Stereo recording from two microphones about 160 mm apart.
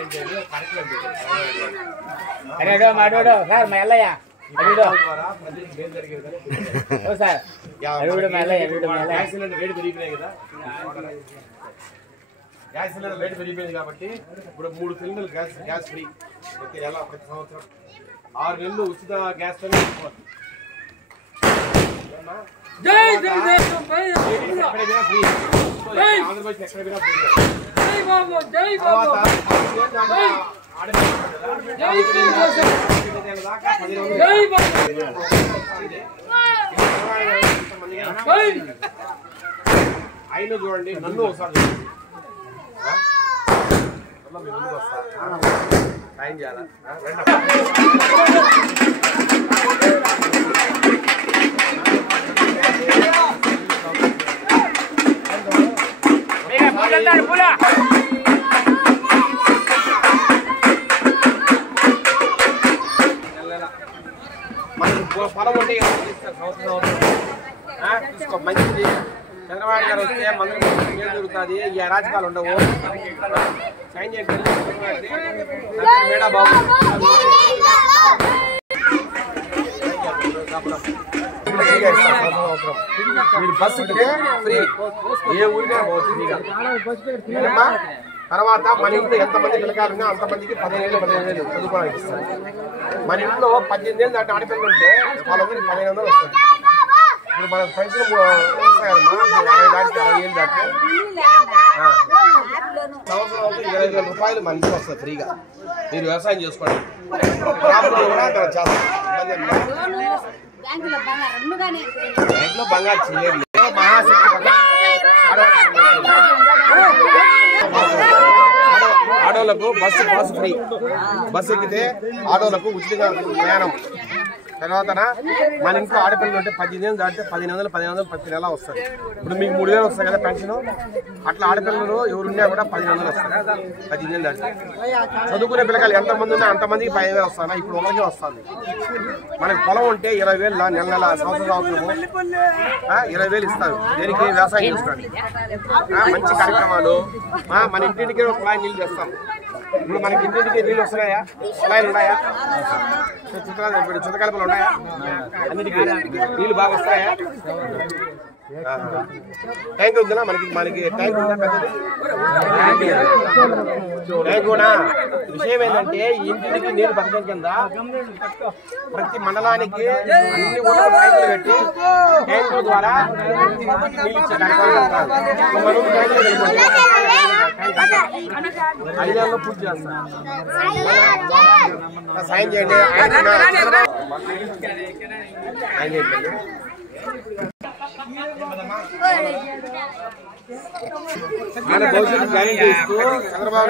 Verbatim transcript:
అరేడో మాడోడో sir మెల్లయ్య అడిడో ఓ sir అడిడో మెల్లయ్య అడిడో మెల్లయ్య gas cylinder rate పెరిగిపోయాయి కదా gas cylinder rate పెరిగిపోయింది కాబట్టి ఇప్పుడు మూడు సిలిండర్లు గ్యాస్ గ్యాస్ ఫ్రీ ప్రతి నెల ప్రతి సంవత్సరం ఆరు నెలలు ఉచిత గ్యాస్ తో వెళ్ళిపోతుంది జై జై జై ఆంధ్రప్రదేశ్ ఎక్కడ బినా ఫ్రీ జై బాబు జై బాబు జై జై జై బాబు ఆయన చూడండి నన్ను ఒకసారి టైం చేయాలా పొలం ఉంటే చూసుకో మంచిది చంద్రబాబు గారు వస్తే మందులు దొరుకుతుంది ఈ అరాజకాలు ఉండవు సైన్ చేయండి మేడా బాబు మీరు బస్సు ఫ్రీ ఏ ఊరికే పోతుంది తర్వాత మన ఇంట్లో ఎంతమంది పిల్లకాయలు ఉన్నా అంతమందికి పదిహేను వేలు పదిహేను వేలు చదువుకోవడానికి ఇస్తారు మన ఇంట్లో పద్దెనిమిది ఏళ్ళు దాటి ఆడపిల్లలు ఉంటే వాళ్ళందరికీ పదిహేను వందలు వస్తుంది ఇప్పుడు మన పెన్షన్ వస్తాయమ్మా అరవై దాటి అరవై ఏళ్ళు దాటి సంవత్సరం అయితే ఇరవై వేల రూపాయలు మన ఇంట్లో వస్తుంది ఫ్రీగా మీరు వ్యవసాయం చేసుకోండి ప్రాబ్లం కూడా చాలా బ్యాంకులో బంగారు చేయలేదు మహాశక్తి ఆటోలకు బస్సు పాస్ ఫ్రీ బస్సు ఎక్కితే ఆటోలకు ఉచితంగా ప్రయాణం తర్వాత మన ఇంట్లో ఆడపిల్లలు ఉంటే పద్దెనిమిది వేలు దాటితే పదిహేను వందలు పదిహేను వందలు ప్రతి నెల వస్తుంది ఇప్పుడు మీకు మూడు వేలు వస్తాయి కదా పెన్షన్ అట్లా ఆడపిల్లలు ఎవరున్నా కూడా పదిహేను వందలు వస్తాయి పద్దెనిమిది వేలు దాటితే చదువుకునే పిల్లకాయలు ఎంతమంది ఉన్నా అంతమందికి పదిహేను వేలు వస్తాయి ఇప్పుడు ఒకరికే వస్తుంది మనకి పొలం ఉంటే ఇరవై వేలు నెల నెల సంవత్సరం సంవత్సరము ఇరవై వేలు ఇస్తారు దేనికి వ్యవసాయం చేసుకోండి మంచి కార్యక్రమాలు మన ఇంటింటికి ఒక కుళాయి నీళ్ళు తెస్తాం ఇప్పుడు మనకి ఇంటింటికి నీళ్ళు వస్తున్నాయా కుళాయిలు ఉన్నాయా చిత్ర ఇప్పుడు చింతకాయలు ఉన్నాయా అన్నిటికీ నీళ్ళు బాగా వస్తాయా ట్యాంక్ ఉందా మనకి మనకి ట్యాంక్ ఉందా పెద్దది ట్యాంక్ కూడా విషయం ఏంటంటే ఇంటికి నీరు పథకం కింద ప్రతి మండలానికి అన్ని కూడా ట్యాంకులు కట్టి ట్యాంకుల ద్వారా నీళ్ళు ఇచ్చే ఐదేళ్ళలో పూర్తి చేస్తారు సాయం చేయండి సాయం చేయండి మన భవిష్యత్తు గ్యారెంటీ ఇస్తూ చంద్రబాబు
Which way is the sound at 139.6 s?
10° right (ahead or behind).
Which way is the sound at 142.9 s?
Centre (ahead or behind).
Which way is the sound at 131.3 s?
10° right (ahead or behind).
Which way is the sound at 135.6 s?
15° right (ahead or behind).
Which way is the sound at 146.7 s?
5° left (ahead or behind).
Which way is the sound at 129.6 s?
10° right (ahead or behind).